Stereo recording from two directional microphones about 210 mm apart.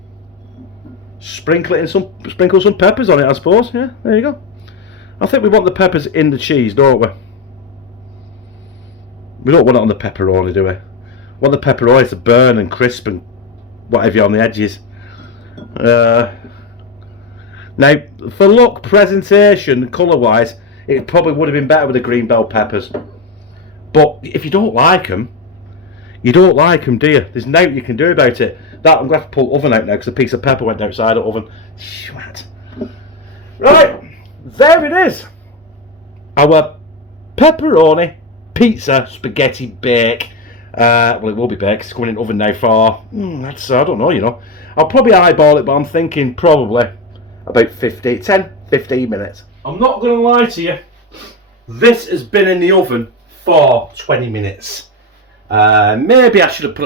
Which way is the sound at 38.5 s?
35° left (ahead or behind).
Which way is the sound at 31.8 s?
55° left (ahead or behind).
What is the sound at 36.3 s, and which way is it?
A man's voice, 35° left (ahead or behind).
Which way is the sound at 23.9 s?
50° left (ahead or behind).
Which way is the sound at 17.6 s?
60° left (ahead or behind).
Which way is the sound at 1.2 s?
60° left (ahead or behind).